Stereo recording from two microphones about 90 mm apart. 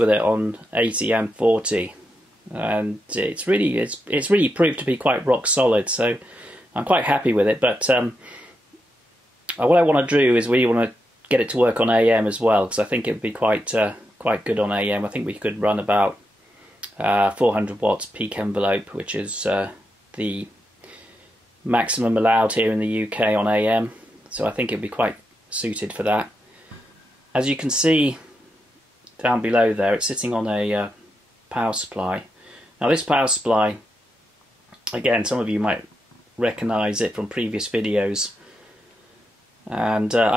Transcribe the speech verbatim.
with it on A T M forty, and it's really it's it's really proved to be quite rock solid. So I'm quite happy with it. But um, what I want to do is we want to get it to work on A M as well, because I think it would be quite uh, quite good on A M. I think we could run about uh, four hundred watts peak envelope, which is uh, the maximum allowed here in the U K on A M. So I think it would be quite suited for that. As you can see down below there, it's sitting on a uh, power supply. Now this power supply, again, some of you might recognise it from previous videos, and uh,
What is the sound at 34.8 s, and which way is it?
Speech, 10° right (ahead or behind).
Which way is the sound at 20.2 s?
15° right (ahead or behind).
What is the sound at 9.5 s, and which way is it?
Speech, 15° right (ahead or behind).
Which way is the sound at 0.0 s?
15° right (ahead or behind).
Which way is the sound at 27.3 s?
10° right (ahead or behind).